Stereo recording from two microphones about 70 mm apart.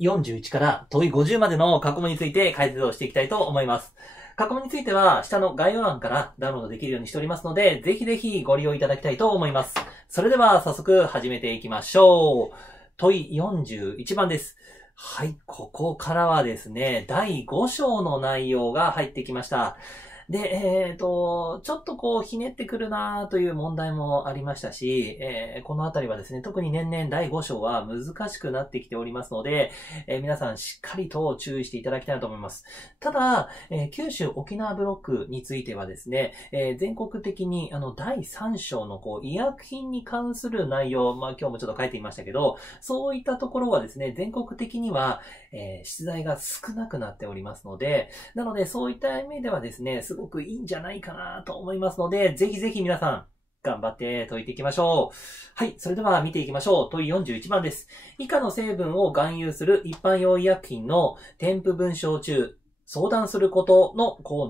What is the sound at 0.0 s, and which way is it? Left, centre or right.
Speech, centre.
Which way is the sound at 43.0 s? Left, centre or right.
Left.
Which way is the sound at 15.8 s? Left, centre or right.
Left.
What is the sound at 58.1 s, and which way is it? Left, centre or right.
Speech, left.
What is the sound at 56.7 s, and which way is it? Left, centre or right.
Speech, left.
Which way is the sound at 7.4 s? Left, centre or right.
Left.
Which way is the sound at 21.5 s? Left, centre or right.
Left.